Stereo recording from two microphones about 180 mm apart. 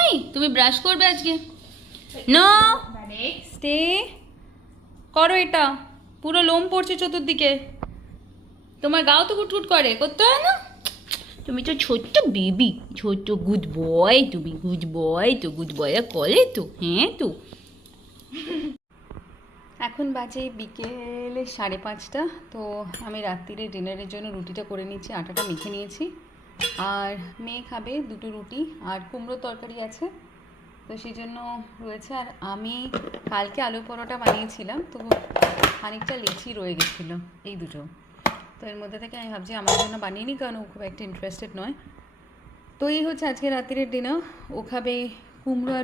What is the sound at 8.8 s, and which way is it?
A woman's voice, 5° right (ahead or behind).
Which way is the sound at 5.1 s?
Centre (ahead or behind).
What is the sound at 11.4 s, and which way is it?
A woman's voice, 5° left (ahead or behind).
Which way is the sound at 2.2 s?
5° left (ahead or behind).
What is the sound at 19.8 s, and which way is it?
A woman's voice, 15° left (ahead or behind).